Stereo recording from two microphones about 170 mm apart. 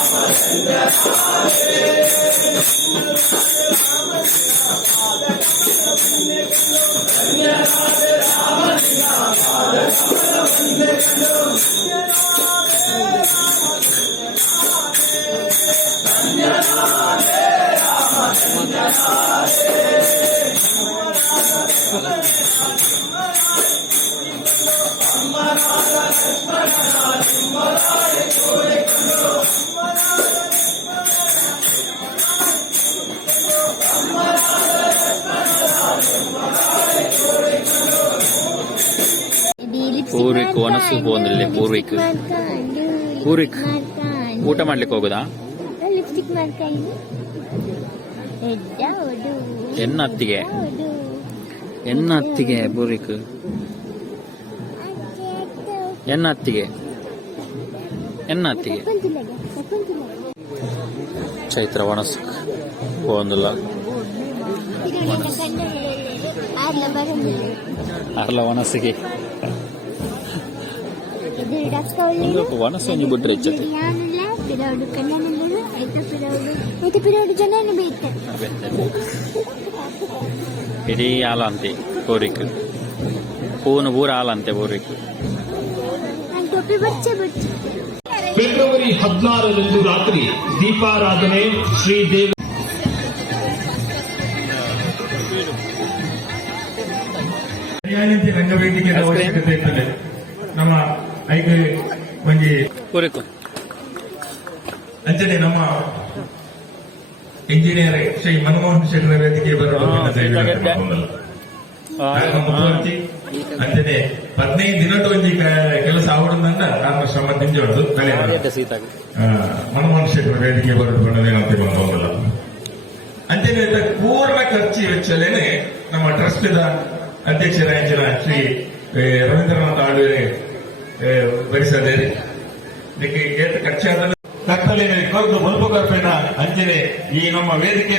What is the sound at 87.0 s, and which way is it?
Speech, 70° left (ahead or behind).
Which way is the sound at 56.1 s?
15° left (ahead or behind).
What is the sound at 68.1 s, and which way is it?
A man's voice, 40° left (ahead or behind).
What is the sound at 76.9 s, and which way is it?
Speech, 75° left (ahead or behind).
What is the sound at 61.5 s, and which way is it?
Speech, 20° left (ahead or behind).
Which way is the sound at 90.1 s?
20° right (ahead or behind).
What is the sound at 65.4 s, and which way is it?
A man's voice, 35° left (ahead or behind).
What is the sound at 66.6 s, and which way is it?
Speech, 25° left (ahead or behind).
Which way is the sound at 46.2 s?
65° left (ahead or behind).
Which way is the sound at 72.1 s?
40° left (ahead or behind).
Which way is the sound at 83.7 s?
5° left (ahead or behind).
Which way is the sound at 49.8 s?
Centre (ahead or behind).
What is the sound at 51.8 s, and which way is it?
Speech, 10° left (ahead or behind).